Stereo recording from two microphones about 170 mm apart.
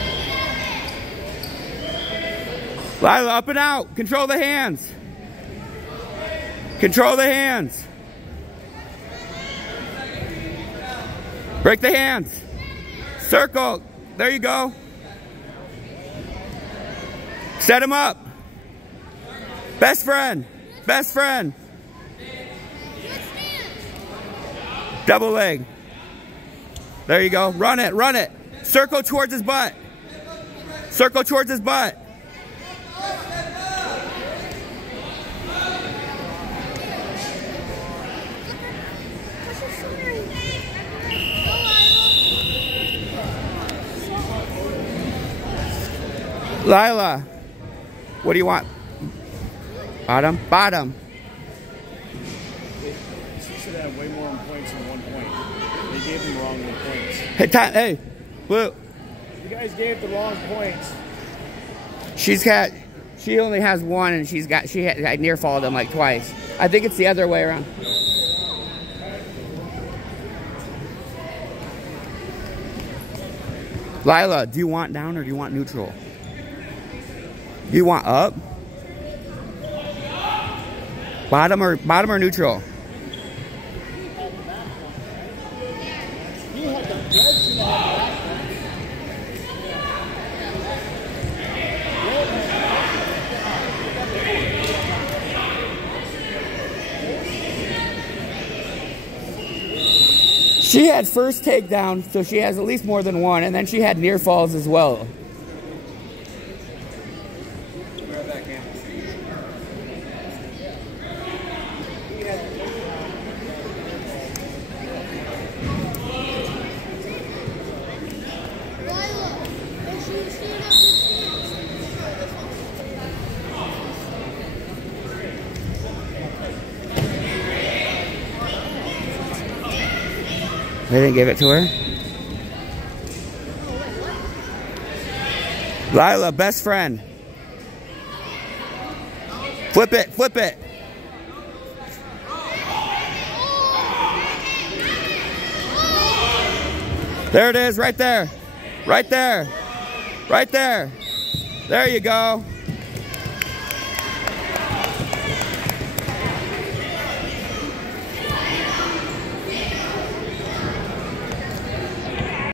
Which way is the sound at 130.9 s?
20° right (ahead or behind).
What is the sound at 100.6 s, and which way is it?
Speech, 15° left (ahead or behind).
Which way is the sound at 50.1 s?
10° right (ahead or behind).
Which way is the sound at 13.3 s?
10° right (ahead or behind).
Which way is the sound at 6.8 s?
5° right (ahead or behind).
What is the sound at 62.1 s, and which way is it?
Speech, centre (ahead or behind).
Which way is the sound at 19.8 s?
15° right (ahead or behind).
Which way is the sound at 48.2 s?
10° right (ahead or behind).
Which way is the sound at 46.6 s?
10° right (ahead or behind).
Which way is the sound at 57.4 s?
5° right (ahead or behind).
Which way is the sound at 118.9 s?
75° right (ahead or behind).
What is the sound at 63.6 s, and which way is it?
Speech, 10° left (ahead or behind).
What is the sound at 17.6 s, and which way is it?
A man's voice, 5° right (ahead or behind).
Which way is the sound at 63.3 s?
20° left (ahead or behind).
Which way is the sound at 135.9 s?
15° right (ahead or behind).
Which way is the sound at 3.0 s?
5° right (ahead or behind).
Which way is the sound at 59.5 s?
20° left (ahead or behind).